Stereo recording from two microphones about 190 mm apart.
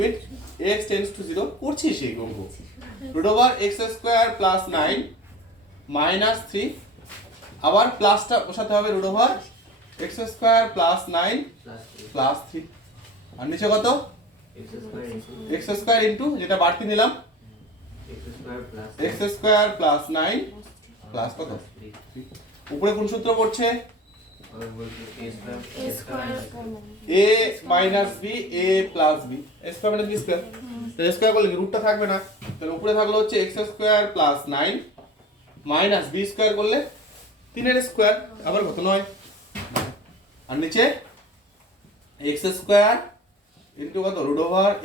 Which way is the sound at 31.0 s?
55° left (ahead or behind).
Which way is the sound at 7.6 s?
20° left (ahead or behind).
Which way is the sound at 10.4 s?
20° left (ahead or behind).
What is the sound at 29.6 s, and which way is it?
Speech, 40° left (ahead or behind).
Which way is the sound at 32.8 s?
25° left (ahead or behind).